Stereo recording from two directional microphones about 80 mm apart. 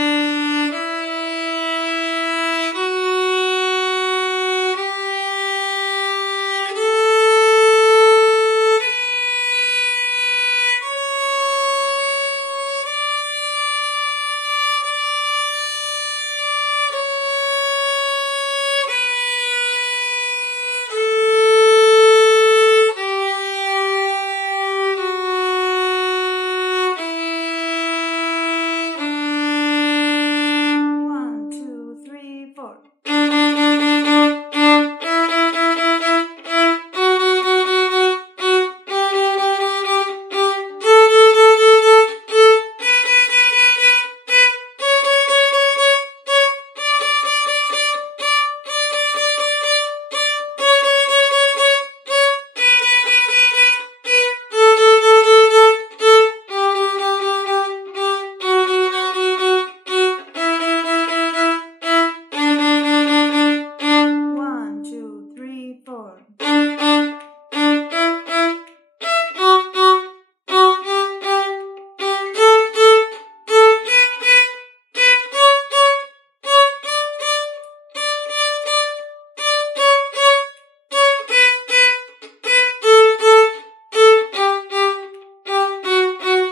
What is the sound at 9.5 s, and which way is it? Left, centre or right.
Music, centre.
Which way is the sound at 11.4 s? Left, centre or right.
Left.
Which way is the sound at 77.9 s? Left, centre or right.
Left.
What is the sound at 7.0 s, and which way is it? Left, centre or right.
Violin, left.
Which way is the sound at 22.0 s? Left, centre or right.
Centre.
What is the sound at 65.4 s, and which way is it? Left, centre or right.
Violin, left.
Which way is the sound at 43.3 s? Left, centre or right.
Left.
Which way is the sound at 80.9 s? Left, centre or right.
Centre.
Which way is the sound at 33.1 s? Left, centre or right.
Left.